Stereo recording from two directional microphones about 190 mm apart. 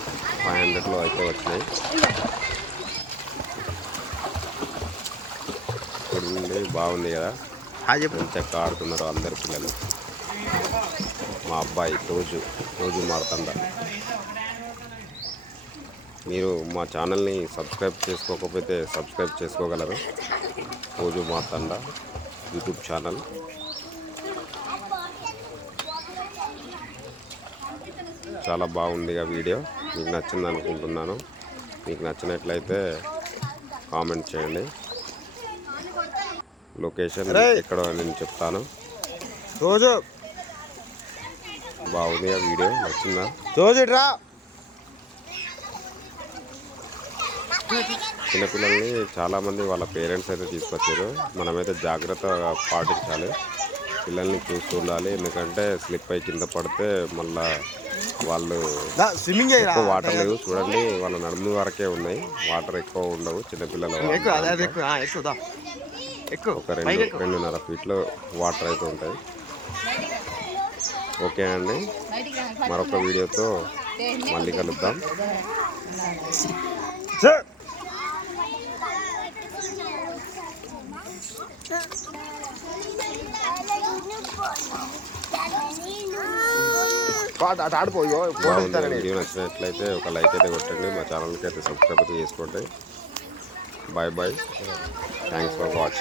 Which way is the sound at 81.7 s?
30° left (ahead or behind).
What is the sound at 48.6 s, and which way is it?
Speech, 5° right (ahead or behind).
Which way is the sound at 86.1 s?
20° left (ahead or behind).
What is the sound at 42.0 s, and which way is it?
Speech, 15° left (ahead or behind).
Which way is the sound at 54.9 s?
5° left (ahead or behind).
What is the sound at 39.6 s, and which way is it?
Speech, 15° left (ahead or behind).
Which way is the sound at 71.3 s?
5° left (ahead or behind).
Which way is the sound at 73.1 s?
30° left (ahead or behind).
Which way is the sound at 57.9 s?
10° left (ahead or behind).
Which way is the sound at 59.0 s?
15° left (ahead or behind).